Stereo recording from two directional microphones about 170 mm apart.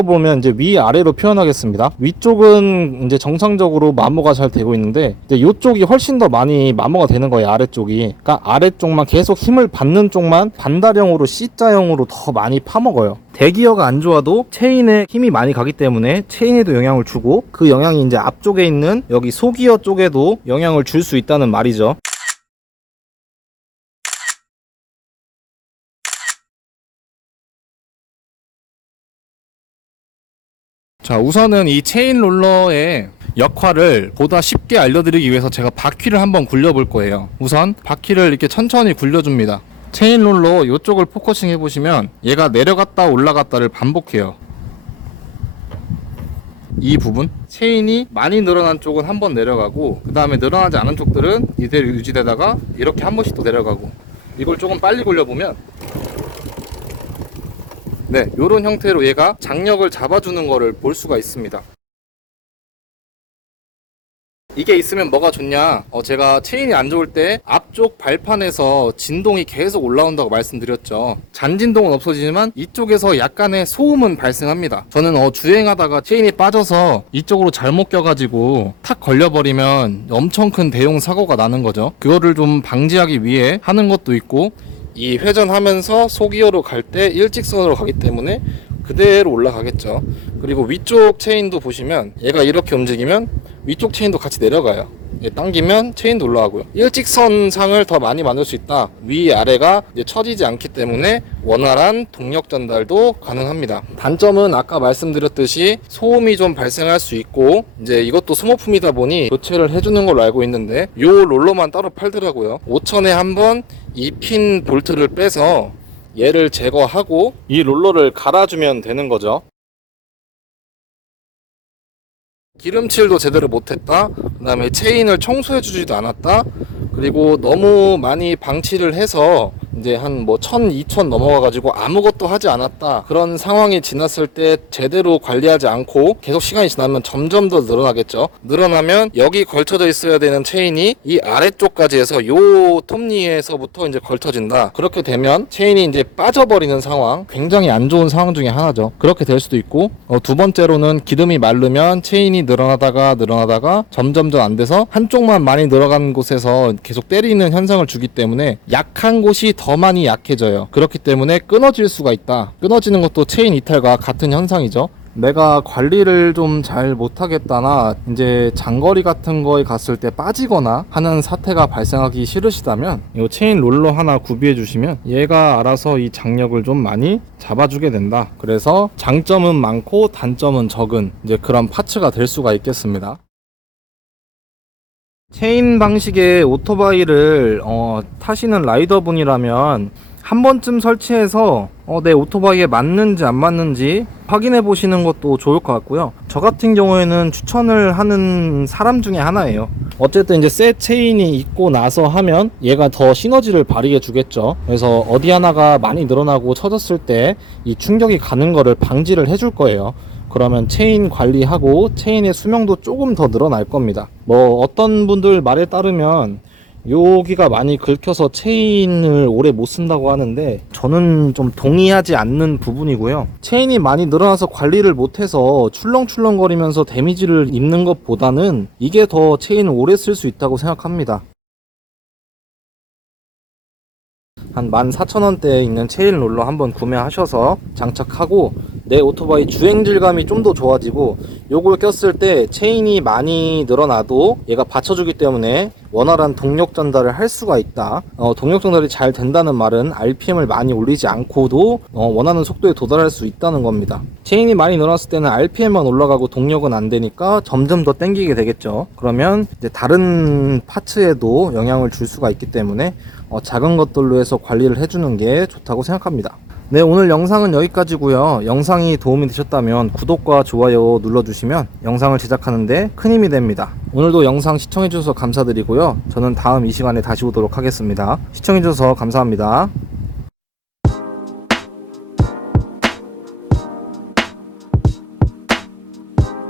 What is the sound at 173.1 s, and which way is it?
Speech, 45° right (ahead or behind).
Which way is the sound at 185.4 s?
Centre (ahead or behind).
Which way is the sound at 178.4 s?
30° right (ahead or behind).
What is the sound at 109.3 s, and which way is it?
Speech, 30° left (ahead or behind).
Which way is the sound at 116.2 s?
40° left (ahead or behind).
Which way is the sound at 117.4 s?
45° right (ahead or behind).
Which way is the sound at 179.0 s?
40° right (ahead or behind).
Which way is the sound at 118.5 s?
50° right (ahead or behind).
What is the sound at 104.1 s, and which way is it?
Speech, 25° left (ahead or behind).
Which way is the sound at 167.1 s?
25° right (ahead or behind).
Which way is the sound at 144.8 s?
35° left (ahead or behind).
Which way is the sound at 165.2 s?
25° right (ahead or behind).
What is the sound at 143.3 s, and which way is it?
Speech, 50° left (ahead or behind).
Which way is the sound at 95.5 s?
40° left (ahead or behind).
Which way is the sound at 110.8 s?
60° left (ahead or behind).